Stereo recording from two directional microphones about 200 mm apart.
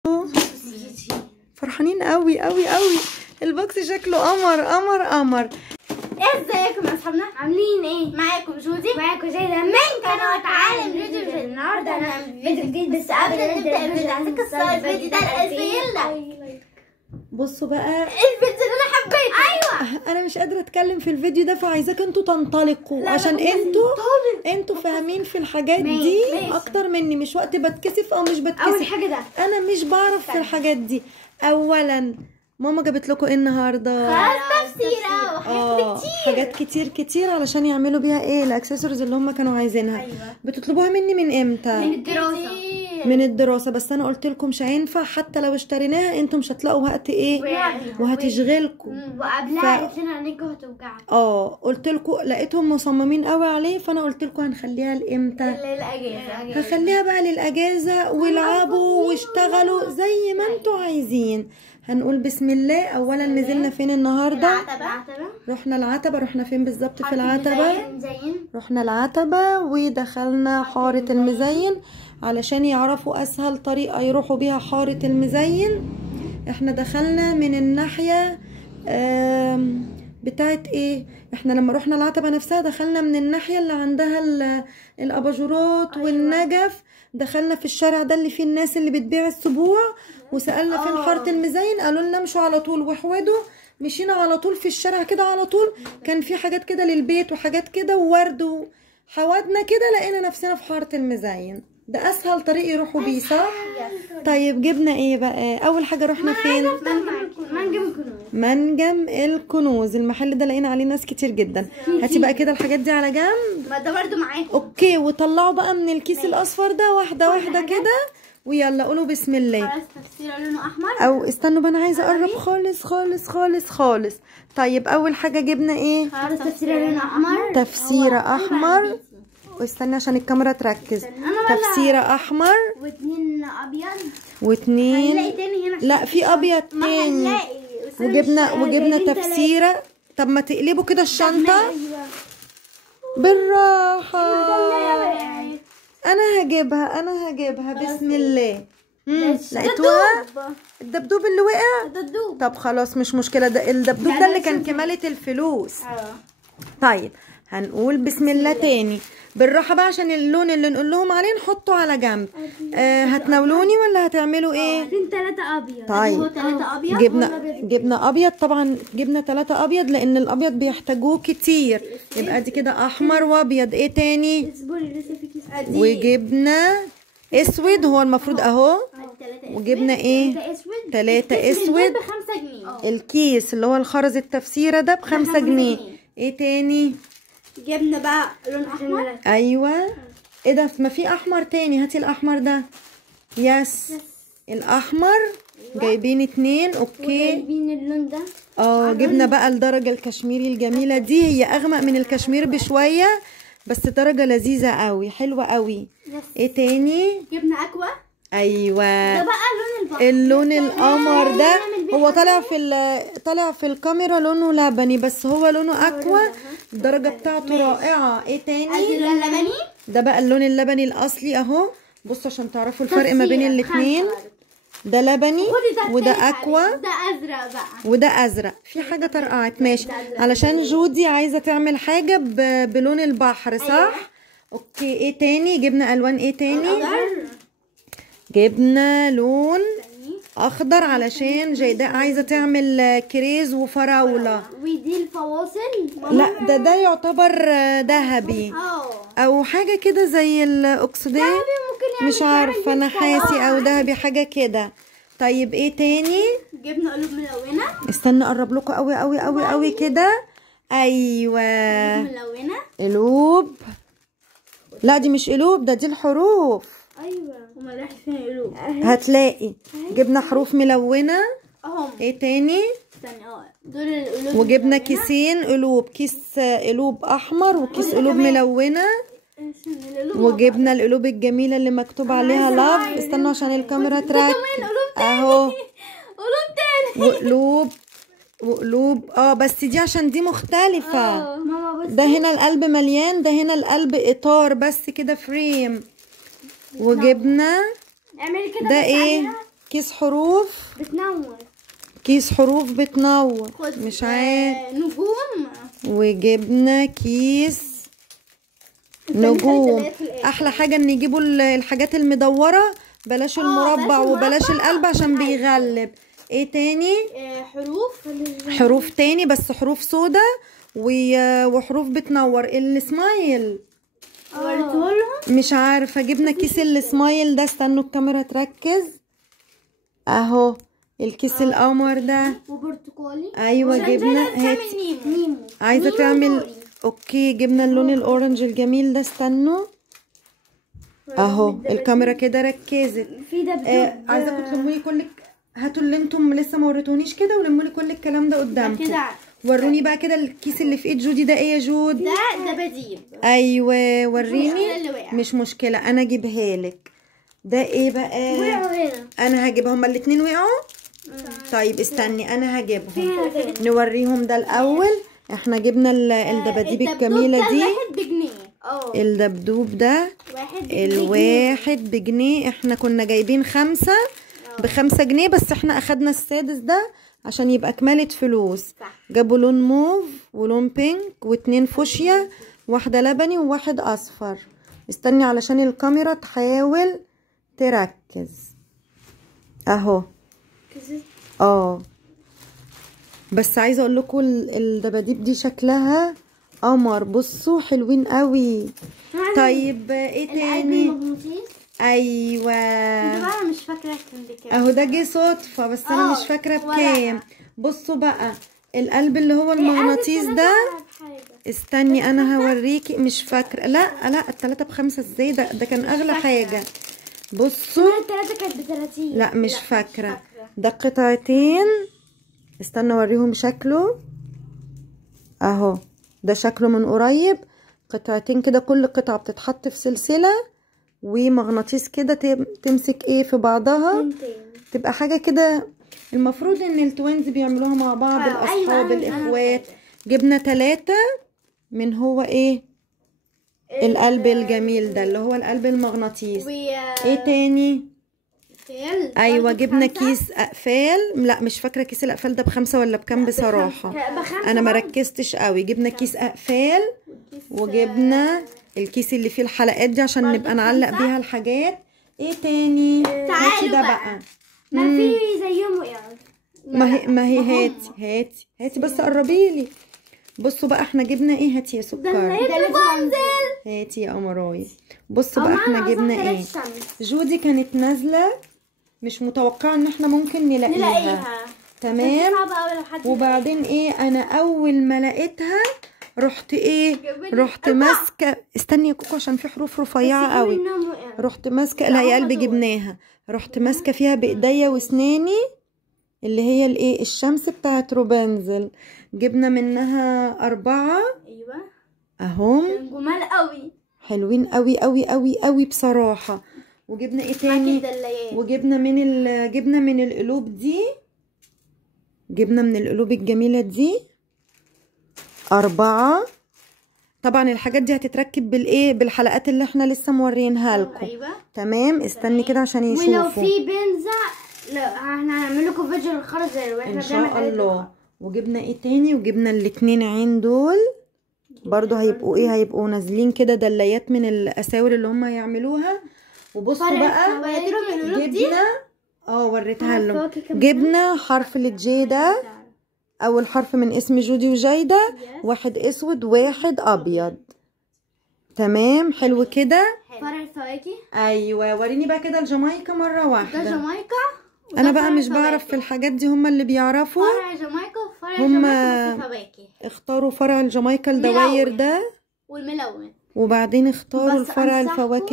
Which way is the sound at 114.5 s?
35° right (ahead or behind).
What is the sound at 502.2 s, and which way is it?
Speech, 45° right (ahead or behind).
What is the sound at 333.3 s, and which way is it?
Speech, 55° right (ahead or behind).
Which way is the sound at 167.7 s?
25° right (ahead or behind).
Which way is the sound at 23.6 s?
40° right (ahead or behind).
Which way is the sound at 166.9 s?
40° right (ahead or behind).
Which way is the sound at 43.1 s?
35° right (ahead or behind).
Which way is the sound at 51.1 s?
40° right (ahead or behind).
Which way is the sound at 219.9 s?
55° right (ahead or behind).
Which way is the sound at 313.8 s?
40° right (ahead or behind).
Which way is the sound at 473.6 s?
55° right (ahead or behind).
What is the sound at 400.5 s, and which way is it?
Child singing, 60° right (ahead or behind).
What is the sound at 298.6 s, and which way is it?
A woman's voice, 40° right (ahead or behind).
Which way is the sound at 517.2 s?
45° right (ahead or behind).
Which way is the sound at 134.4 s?
35° right (ahead or behind).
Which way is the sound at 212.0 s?
40° right (ahead or behind).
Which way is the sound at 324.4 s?
5° left (ahead or behind).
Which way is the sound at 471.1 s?
55° right (ahead or behind).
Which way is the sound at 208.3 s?
55° right (ahead or behind).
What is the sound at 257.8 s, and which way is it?
Speech, 30° right (ahead or behind).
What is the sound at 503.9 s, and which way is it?
Speech, 25° right (ahead or behind).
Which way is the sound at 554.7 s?
40° right (ahead or behind).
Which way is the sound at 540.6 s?
40° right (ahead or behind).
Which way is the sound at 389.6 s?
15° right (ahead or behind).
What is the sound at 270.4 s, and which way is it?
Speech, 35° right (ahead or behind).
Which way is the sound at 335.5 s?
55° right (ahead or behind).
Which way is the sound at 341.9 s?
50° right (ahead or behind).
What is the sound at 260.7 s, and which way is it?
Speech, 40° right (ahead or behind).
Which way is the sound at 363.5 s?
10° right (ahead or behind).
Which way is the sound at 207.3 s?
10° left (ahead or behind).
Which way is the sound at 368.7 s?
40° right (ahead or behind).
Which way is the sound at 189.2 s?
55° right (ahead or behind).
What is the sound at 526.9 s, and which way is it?
Speech, 50° right (ahead or behind).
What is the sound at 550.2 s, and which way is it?
A woman's voice, 10° right (ahead or behind).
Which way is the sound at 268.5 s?
10° right (ahead or behind).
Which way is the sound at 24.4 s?
35° right (ahead or behind).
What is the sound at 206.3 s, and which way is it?
Speech, 55° right (ahead or behind).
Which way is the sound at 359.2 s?
50° left (ahead or behind).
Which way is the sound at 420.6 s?
30° right (ahead or behind).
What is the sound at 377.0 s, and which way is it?
Speech, 25° right (ahead or behind).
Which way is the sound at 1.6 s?
5° right (ahead or behind).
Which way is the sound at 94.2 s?
45° right (ahead or behind).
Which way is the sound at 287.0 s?
50° right (ahead or behind).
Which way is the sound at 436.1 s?
60° right (ahead or behind).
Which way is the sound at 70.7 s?
15° right (ahead or behind).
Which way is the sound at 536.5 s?
50° right (ahead or behind).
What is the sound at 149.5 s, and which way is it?
A woman's voice, 10° left (ahead or behind).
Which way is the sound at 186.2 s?
55° right (ahead or behind).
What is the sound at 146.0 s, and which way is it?
A woman's voice, 40° right (ahead or behind).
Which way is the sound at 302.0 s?
35° right (ahead or behind).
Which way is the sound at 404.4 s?
60° right (ahead or behind).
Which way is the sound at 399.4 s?
55° right (ahead or behind).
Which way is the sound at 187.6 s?
5° left (ahead or behind).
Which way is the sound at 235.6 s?
55° right (ahead or behind).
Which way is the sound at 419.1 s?
55° right (ahead or behind).